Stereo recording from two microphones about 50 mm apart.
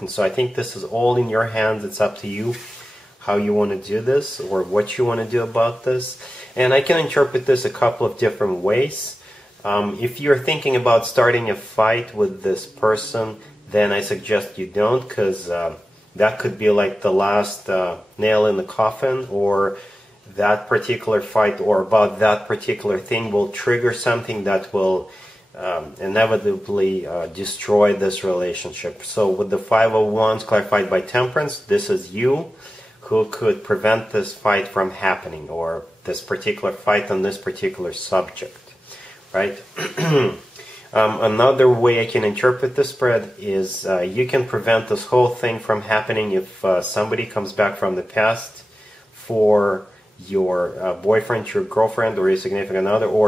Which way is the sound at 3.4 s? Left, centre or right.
Centre.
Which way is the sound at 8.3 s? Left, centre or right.
Centre.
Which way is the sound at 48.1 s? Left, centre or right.
Left.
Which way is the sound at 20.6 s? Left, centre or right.
Centre.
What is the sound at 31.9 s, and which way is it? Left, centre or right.
Speech, centre.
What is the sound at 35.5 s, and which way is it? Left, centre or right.
Speech, centre.